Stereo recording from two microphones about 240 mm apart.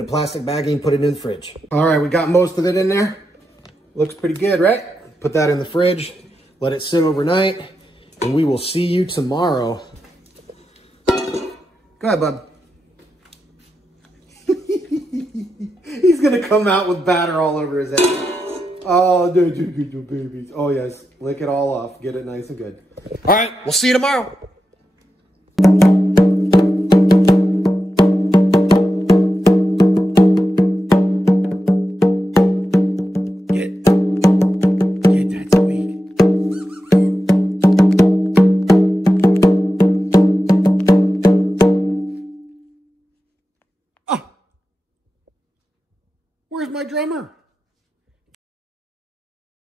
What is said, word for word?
The plastic bagging, put it in the fridge. All right, we got most of it in there. Looks pretty good, right? Put that in the fridge, let it sit overnight, and we will see you tomorrow. Go ahead, bub. He's gonna come out with batter all over his head. Oh, babies. Oh yes, lick it all off. Get it nice and good. All right, we'll see you tomorrow. Where's my drummer?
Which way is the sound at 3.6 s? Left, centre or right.
Centre.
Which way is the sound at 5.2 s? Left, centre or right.
Centre.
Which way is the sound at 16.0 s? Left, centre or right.
Centre.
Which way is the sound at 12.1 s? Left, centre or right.
Centre.